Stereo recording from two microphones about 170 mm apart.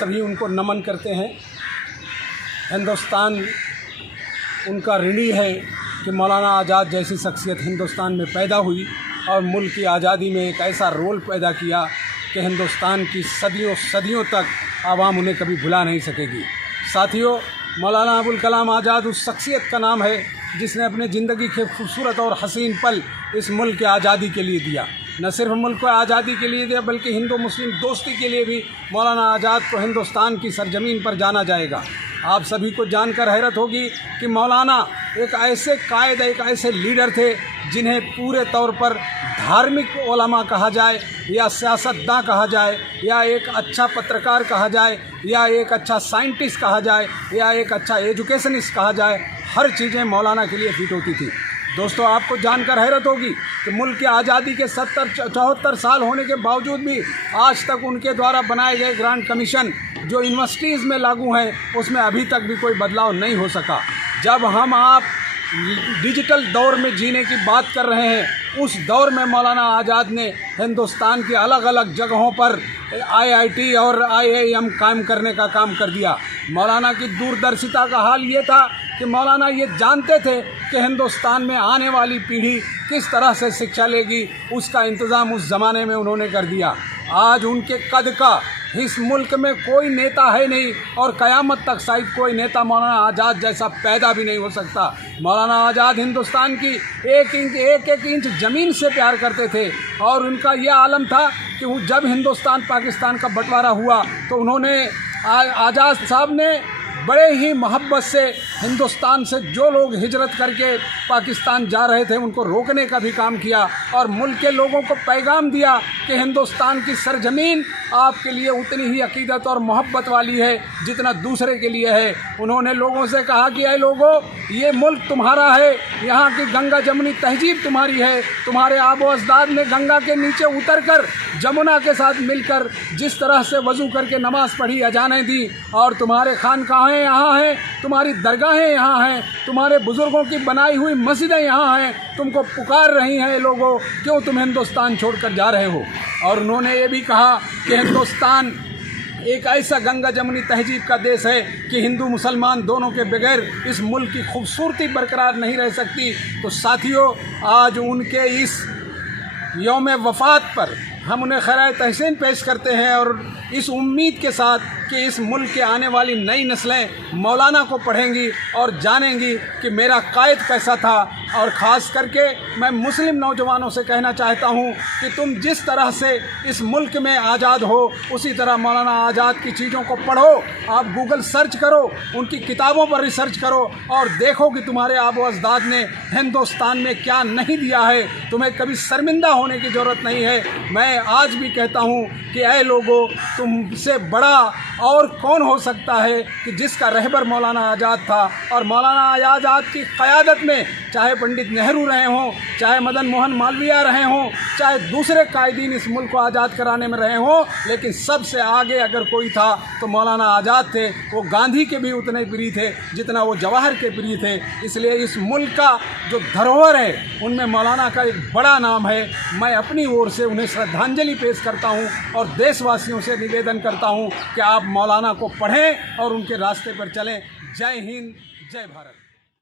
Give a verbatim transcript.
सभी उनको नमन करते हैं। हिंदुस्तान उनका ऋणी है कि मौलाना आज़ाद जैसी शख्सियत हिंदुस्तान में पैदा हुई और मुल्क की आज़ादी में एक ऐसा रोल पैदा किया कि हिंदुस्तान की सदियों सदियों तक आवाम उन्हें कभी भुला नहीं सकेगी। साथियों, मौलाना अबुल कलाम आज़ाद उस शख्सियत का नाम है जिसने अपने ज़िंदगी के खूबसूरत और हसीन पल इस मुल्क के आज़ादी के लिए दिया। न सिर्फ मुल्क को आज़ादी के लिए दिया बल्कि हिंदू मुस्लिम दोस्ती के लिए भी मौलाना आज़ाद को हिंदुस्तान की सरजमीन पर जाना जाएगा। आप सभी को जानकर हैरत होगी कि मौलाना एक ऐसे कायद, एक ऐसे लीडर थे जिन्हें पूरे तौर पर धार्मिक उलमा कहा जाए या सियासतदान कहा जाए या एक अच्छा पत्रकार कहा जाए या एक अच्छा साइंटिस्ट कहा जाए या एक अच्छा एजुकेशनिस्ट कहा जाए, हर चीज़ें मौलाना के लिए फिट होती थी। दोस्तों, आपको जानकर हैरत होगी कि मुल्क की आज़ादी के सत्तर चौहत्तर साल होने के बावजूद भी आज तक उनके द्वारा बनाए गए ग्रांट कमीशन जो यूनिवर्सिटीज़ में लागू हैं उसमें अभी तक भी कोई बदलाव नहीं हो सका। जब हम आप डिजिटल दौर में जीने की बात कर रहे हैं, उस दौर में मौलाना आज़ाद ने हिंदुस्तान के अलग अलग जगहों पर आई आई टी और आई आई एम कायम करने का काम कर दिया। मौलाना की दूरदर्शिता का हाल ये था कि मौलाना ये जानते थे कि हिंदुस्तान में आने वाली पीढ़ी किस तरह से शिक्षा लेगी, उसका इंतज़ाम उस ज़माने में उन्होंने कर दिया। आज उनके कद का इस मुल्क में कोई नेता है नहीं और क़यामत तक शायद कोई नेता मौलाना आज़ाद जैसा पैदा भी नहीं हो सकता। मौलाना आज़ाद हिंदुस्तान की एक इंच एक एक इंच ज़मीन से प्यार करते थे और उनका यह आलम था कि वो जब हिंदुस्तान पाकिस्तान का बंटवारा हुआ तो उन्होंने आज़ाद साहब ने बड़े ही मोहब्बत से हिंदुस्तान से जो लोग हिजरत करके पाकिस्तान जा रहे थे उनको रोकने का भी काम किया और मुल्क के लोगों को पैगाम दिया कि हिंदुस्तान की सरजमीन आपके लिए उतनी ही अकीदत और मोहब्बत वाली है जितना दूसरे के लिए है। उन्होंने लोगों से कहा कि ऐ लोगों, ये मुल्क तुम्हारा है, यहाँ की गंगा जमुनी तहजीब तुम्हारी है। तुम्हारे आबो अजदाद ने गंगा के नीचे उतरकर जमुना के साथ मिलकर जिस तरह से वज़ू करके नमाज़ पढ़ी, अजानें दी और तुम्हारे खानकाहें यहाँ हैं, तुम्हारी दरगाहें यहाँ हैं, तुम्हारे बुज़ुर्गों की बनाई हुई मस्जिदें यहाँ हैं, तुमको पुकार रही हैं लोगों, क्यों तुम हिंदुस्तान छोड़कर जा रहे हो। और उन्होंने ये भी कहा कि हिंदुस्तान एक ऐसा गंगा जमुनी तहजीब का देश है कि हिंदू मुसलमान दोनों के बगैर इस मुल्क की खूबसूरती बरकरार नहीं रह सकती। तो साथियों, आज उनके इस यौम वफ़ात पर हम उन्हें खैरात तहसीन पेश करते हैं और इस उम्मीद के साथ कि इस मुल्क के आने वाली नई नस्लें मौलाना को पढ़ेंगी और जानेंगी कि मेरा कायद कैसा था। और ख़ास करके मैं मुस्लिम नौजवानों से कहना चाहता हूँ कि तुम जिस तरह से इस मुल्क में आज़ाद हो उसी तरह मौलाना आज़ाद की चीज़ों को पढ़ो। आप गूगल सर्च करो, उनकी किताबों पर रिसर्च करो और देखो कि तुम्हारे आबो अजदाद ने हिंदुस्तान में क्या नहीं दिया है। तुम्हें कभी शर्मिंदा होने की ज़रूरत नहीं है। मैं आज भी कहता हूँ कि ऐ लोगों, तुमसे बड़ा और कौन हो सकता है कि जिसका रहबर मौलाना आज़ाद था। और मौलाना आज़ाद की क़यादत में चाहे पंडित नेहरू रहे हों, चाहे मदन मोहन मालवीय रहे हों, चाहे दूसरे कायदीन इस मुल्क को आज़ाद कराने में रहे हों, लेकिन सबसे आगे अगर कोई था तो मौलाना आज़ाद थे। वो गांधी के भी उतने प्रिय थे जितना वो जवाहर के प्रिय थे। इसलिए इस मुल्क का जो धरोहर है उनमें मौलाना का एक बड़ा नाम है। मैं अपनी ओर से उन्हें श्रद्धांजलि पेश करता हूँ और देशवासियों से निवेदन करता हूँ कि आप मौलाना को पढ़ें और उनके रास्ते पर चलें। जय हिंद, जय भारत।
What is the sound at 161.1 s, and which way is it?
A man's voice, 30° right (ahead or behind).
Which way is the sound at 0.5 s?
30° right (ahead or behind).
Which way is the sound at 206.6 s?
30° right (ahead or behind).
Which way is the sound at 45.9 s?
30° right (ahead or behind).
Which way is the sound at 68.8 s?
30° right (ahead or behind).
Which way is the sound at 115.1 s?
30° right (ahead or behind).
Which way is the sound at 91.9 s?
30° right (ahead or behind).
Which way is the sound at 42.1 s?
25° right (ahead or behind).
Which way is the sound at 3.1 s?
30° right (ahead or behind).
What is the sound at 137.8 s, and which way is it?
A man's voice, 35° right (ahead or behind).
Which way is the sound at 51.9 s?
25° right (ahead or behind).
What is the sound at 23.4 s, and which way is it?
A man's voice, 35° right (ahead or behind).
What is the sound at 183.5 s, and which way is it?
Speech, 30° right (ahead or behind).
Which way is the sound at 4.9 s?
30° right (ahead or behind).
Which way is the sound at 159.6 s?
25° right (ahead or behind).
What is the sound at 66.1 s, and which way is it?
A man's voice, 30° right (ahead or behind).